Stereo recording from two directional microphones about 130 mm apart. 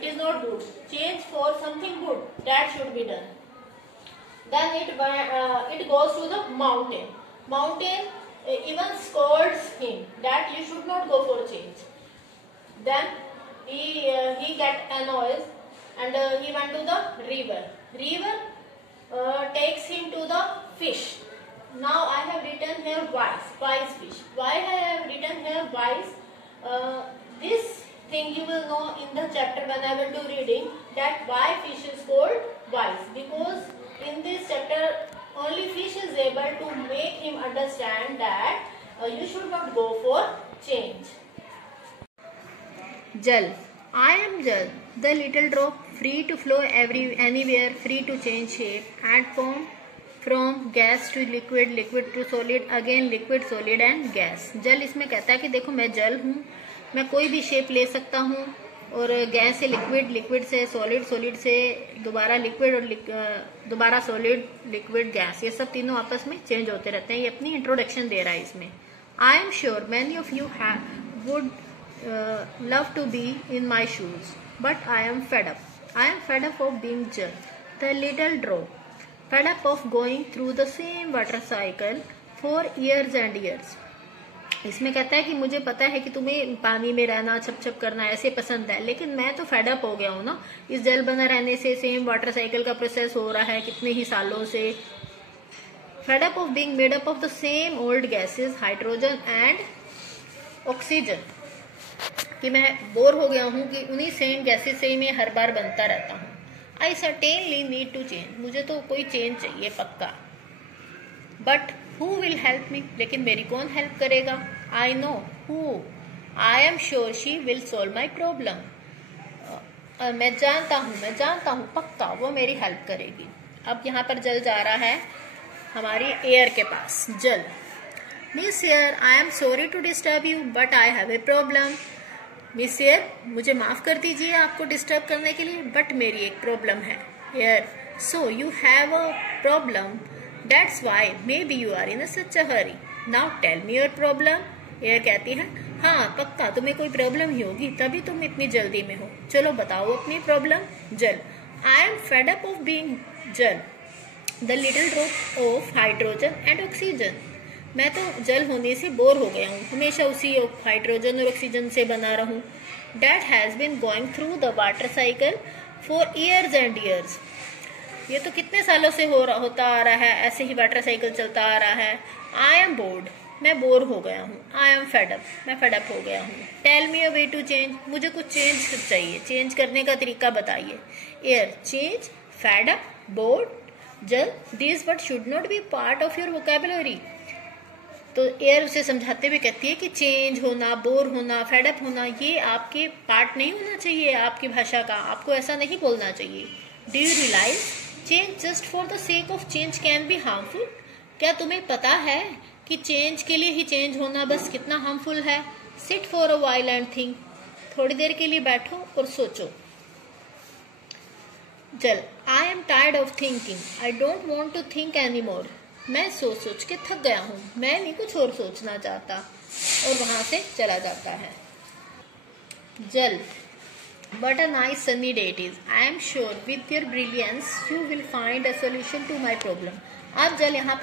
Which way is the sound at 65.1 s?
20° left (ahead or behind).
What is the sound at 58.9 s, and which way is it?
A woman's voice, 25° left (ahead or behind).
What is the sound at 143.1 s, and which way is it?
A woman's voice, 45° left (ahead or behind).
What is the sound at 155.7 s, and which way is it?
A woman's voice, 50° left (ahead or behind).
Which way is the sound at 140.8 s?
50° left (ahead or behind).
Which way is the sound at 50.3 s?
35° left (ahead or behind).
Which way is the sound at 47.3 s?
20° left (ahead or behind).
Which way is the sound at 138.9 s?
55° left (ahead or behind).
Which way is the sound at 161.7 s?
50° left (ahead or behind).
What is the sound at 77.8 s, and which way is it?
A woman's voice, 25° left (ahead or behind).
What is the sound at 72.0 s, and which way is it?
A woman's voice, 25° left (ahead or behind).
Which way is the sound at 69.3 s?
25° left (ahead or behind).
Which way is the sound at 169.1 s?
50° left (ahead or behind).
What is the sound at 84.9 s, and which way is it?
A woman's voice, 25° left (ahead or behind).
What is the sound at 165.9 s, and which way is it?
A woman's voice, 50° left (ahead or behind).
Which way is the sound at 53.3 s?
40° left (ahead or behind).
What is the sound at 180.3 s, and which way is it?
A woman's voice, 55° left (ahead or behind).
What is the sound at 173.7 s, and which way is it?
A woman's voice, 50° left (ahead or behind).